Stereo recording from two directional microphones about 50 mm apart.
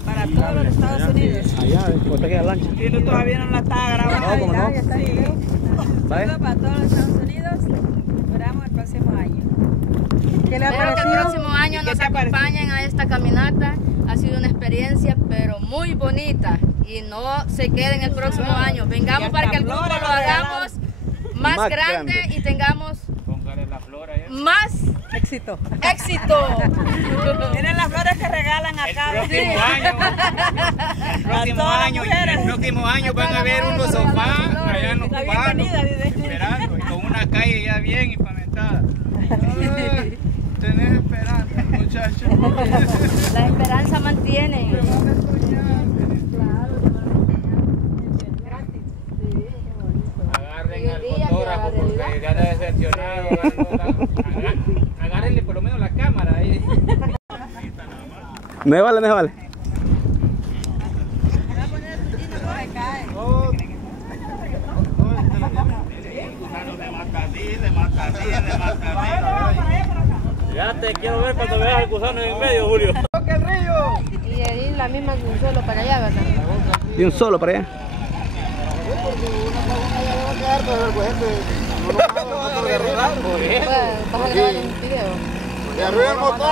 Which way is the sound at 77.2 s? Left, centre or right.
Centre.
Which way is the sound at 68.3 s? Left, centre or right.
Centre.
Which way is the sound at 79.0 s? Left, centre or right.
Centre.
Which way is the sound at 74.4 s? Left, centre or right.
Right.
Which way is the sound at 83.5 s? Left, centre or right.
Right.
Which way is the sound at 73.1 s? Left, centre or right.
Right.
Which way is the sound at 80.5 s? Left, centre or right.
Centre.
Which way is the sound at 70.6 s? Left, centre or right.
Right.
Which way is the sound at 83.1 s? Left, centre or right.
Centre.